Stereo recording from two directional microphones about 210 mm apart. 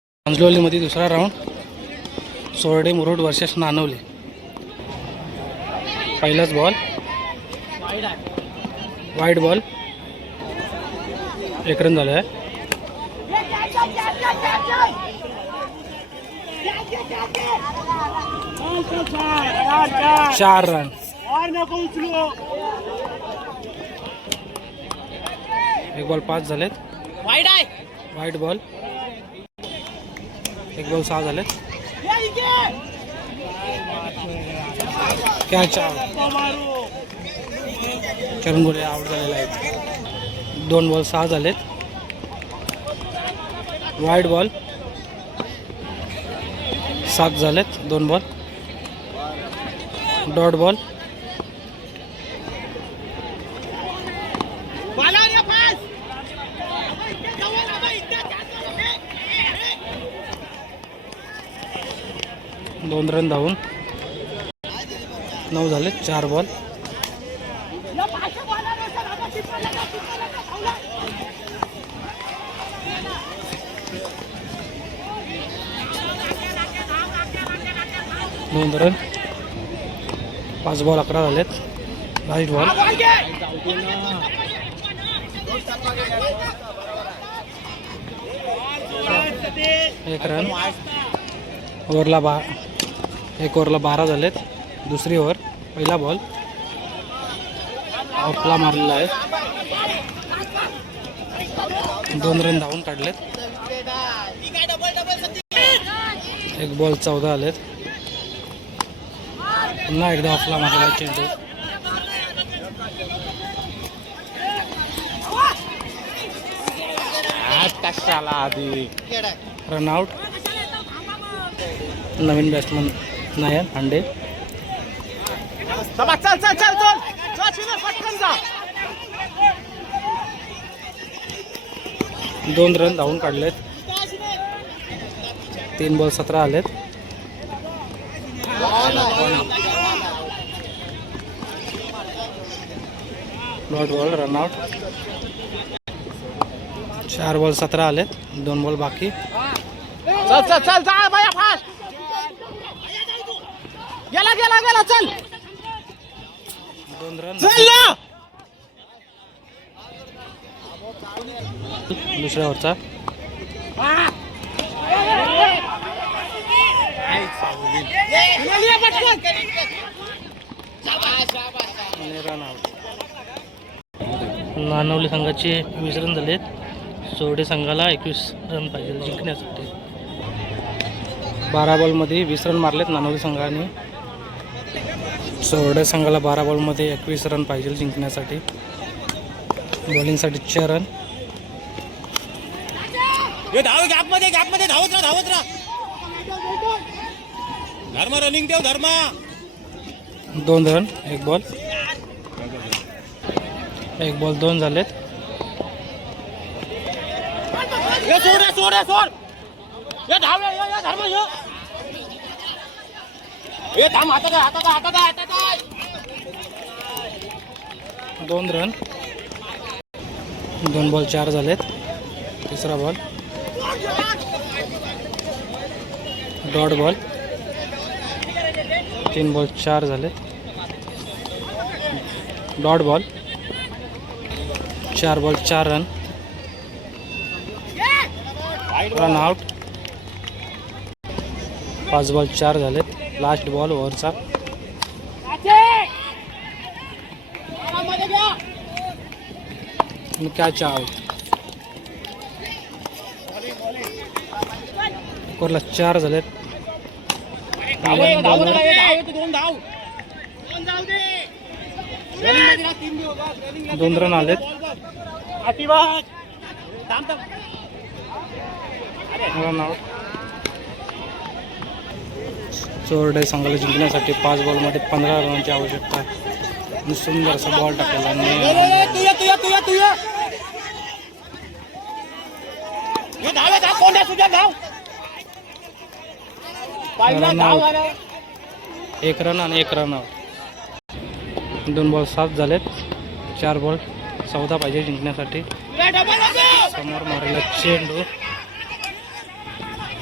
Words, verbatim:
अंजलोलीमध्ये दुसरा round सोरडे Murud versus नानवले. पहिलाच ball wide ball एक रन झाला आहे. चार रन. एक बॉल पाच झालेत. वाईड आहे वाईड बॉल. एक बॉल सहा झालेत. Catch out. करून गोले आउट झालेला आहे. दोन बॉल सहा झालेत. वाईड बॉल सात झालेत. दोन बॉल डॉट बॉल. दोन रन धावून नऊ झाले. चार बॉल दोन रन. पाच बॉल अकरा झालेत. राईट बॉल एक रन. ओव्हरला बा एक ओव्हरला बारा झालेत. दुसरी ओव्हर. पहिला बॉल ऑफला मारलेला आहे. दोन रन धावून काढलेत. एक बॉल चौदा आलेत. पुन्हा एकदा ऑफला मारलेला आहे चेंडू. कशाला आधी रनआउट. नवीन बॅट्समन नायन हांडे. दोन रन धावून काढलेत. तीन बॉल सतरा आलेत. Dot ball run out. चार बॉल सतरा आलेत. दोन बॉल बाकी. चल चल चल जा भैया फास्ट. गेला गेला गेला चल. दोन रन. दुसऱ्यावरचा नानवली संघाचे वीस रन झालेत. सोरडे संघाला एकवीस रन पाहिजे जिंकण्यासाठी. बारा बॉलमध्ये वीस रन मारलेत नानवली संघाने. सोरडे संघाला बारा बॉलमध्ये एकवीस रन पाहिजे जिंकण्यासाठी. बॉलिंगसाठी चार रन. धाव गॅपमध्ये गॅपमध्ये धावत राहा धावत राहा. धर्मा रनिंग देव धर्मा. दोन रन एक बॉल एक बॉल दोन झालेत. सोड सोड सोड धाव धर्मा थांब. हातात हातात हातात हातात दोन रन. दोन बॉल चार झालेत. तिसरा बॉल डॉट बॉल. तीन बॉल चार झालेत. Dot ball. चार बॉल चार रन. Run out. पाच बॉल चार झालेत. Last ball ओव्हरचा. Catch out. स्कोरला चार झालेत. दोन रन आलेत. Run out. चोरडे संघाला जिंकण्यासाठी पाच बॉलमध्ये पंधरा रनांची आवश्यकता आहे. सुंदर असा बॉल टाकलेला एक रन आणि एक रन आउट. दोन बॉल सात झालेत. चार बॉल चौदा पाहिजे जिंकण्यासाठी. समोर मारलेला चेंडू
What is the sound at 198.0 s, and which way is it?
A man's voice, 50° right (ahead or behind).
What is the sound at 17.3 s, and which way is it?
Speech, 35° left (ahead or behind).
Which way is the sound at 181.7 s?
10° right (ahead or behind).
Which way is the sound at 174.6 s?
Centre (ahead or behind).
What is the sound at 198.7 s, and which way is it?
Speech, 25° right (ahead or behind).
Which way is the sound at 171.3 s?
35° left (ahead or behind).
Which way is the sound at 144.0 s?
10° right (ahead or behind).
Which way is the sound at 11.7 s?
5° left (ahead or behind).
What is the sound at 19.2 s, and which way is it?
Speech, 15° right (ahead or behind).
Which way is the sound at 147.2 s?
Centre (ahead or behind).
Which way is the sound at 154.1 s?
15° left (ahead or behind).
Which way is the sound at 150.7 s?
10° left (ahead or behind).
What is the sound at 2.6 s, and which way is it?
Speech, 5° left (ahead or behind).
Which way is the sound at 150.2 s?
5° right (ahead or behind).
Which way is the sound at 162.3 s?
Centre (ahead or behind).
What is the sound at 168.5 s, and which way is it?
Speech, 65° left (ahead or behind).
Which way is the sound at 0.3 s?
5° left (ahead or behind).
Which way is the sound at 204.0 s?
5° left (ahead or behind).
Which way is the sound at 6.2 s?
5° right (ahead or behind).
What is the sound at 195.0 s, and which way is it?
Speech, 25° right (ahead or behind).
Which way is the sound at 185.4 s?
5° left (ahead or behind).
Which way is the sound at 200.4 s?
Centre (ahead or behind).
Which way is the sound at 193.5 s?
50° right (ahead or behind).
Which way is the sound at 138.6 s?
25° left (ahead or behind).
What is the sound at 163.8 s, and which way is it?
Speech, 55° left (ahead or behind).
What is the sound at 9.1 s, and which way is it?
Speech, 5° left (ahead or behind).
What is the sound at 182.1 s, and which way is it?
A man's voice, centre (ahead or behind).